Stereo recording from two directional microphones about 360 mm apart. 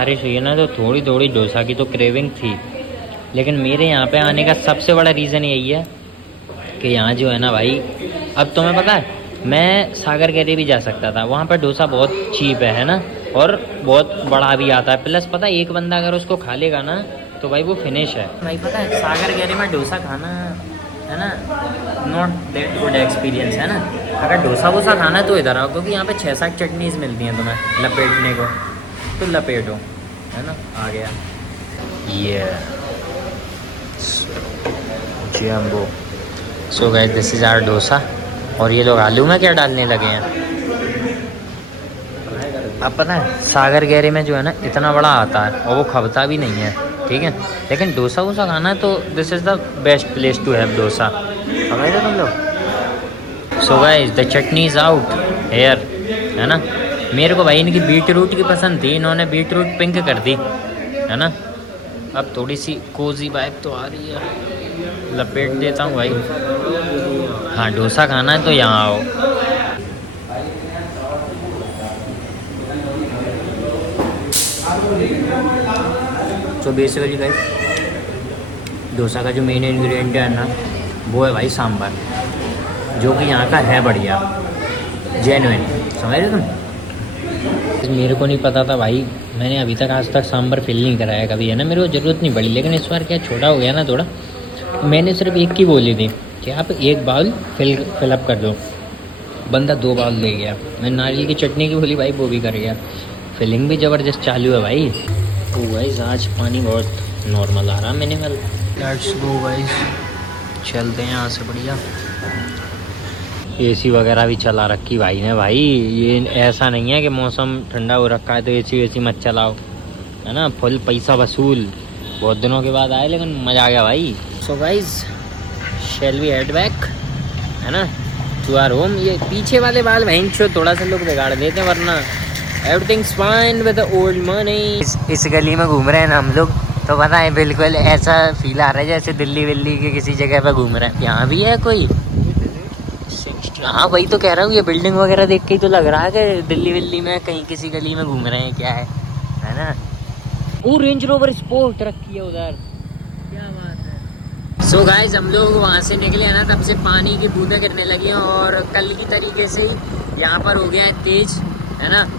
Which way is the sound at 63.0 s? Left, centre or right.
Centre.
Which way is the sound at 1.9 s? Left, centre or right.
Centre.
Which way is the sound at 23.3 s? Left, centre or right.
Centre.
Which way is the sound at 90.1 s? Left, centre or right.
Left.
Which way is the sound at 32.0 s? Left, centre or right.
Centre.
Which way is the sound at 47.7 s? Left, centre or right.
Centre.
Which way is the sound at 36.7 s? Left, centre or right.
Centre.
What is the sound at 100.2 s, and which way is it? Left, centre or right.
A man's voice, centre.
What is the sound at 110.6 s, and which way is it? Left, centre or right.
A man's voice, centre.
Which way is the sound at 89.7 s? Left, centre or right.
Centre.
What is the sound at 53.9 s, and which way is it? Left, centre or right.
Speech, centre.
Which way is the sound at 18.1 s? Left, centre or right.
Centre.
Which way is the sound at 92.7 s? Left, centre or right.
Centre.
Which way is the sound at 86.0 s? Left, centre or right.
Centre.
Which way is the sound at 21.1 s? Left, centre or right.
Centre.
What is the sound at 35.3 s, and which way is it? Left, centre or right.
Music, centre.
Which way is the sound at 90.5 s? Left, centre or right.
Centre.